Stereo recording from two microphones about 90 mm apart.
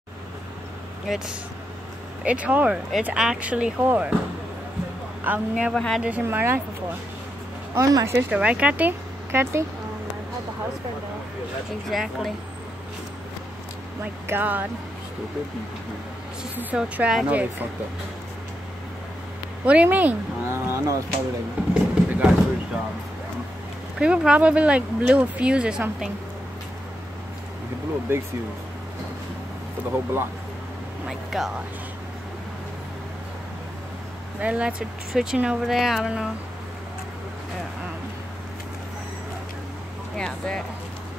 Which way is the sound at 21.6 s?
15° right (ahead or behind).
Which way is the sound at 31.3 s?
5° right (ahead or behind).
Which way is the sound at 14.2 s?
20° right (ahead or behind).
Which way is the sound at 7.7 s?
35° right (ahead or behind).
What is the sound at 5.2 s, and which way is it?
Speech, 20° right (ahead or behind).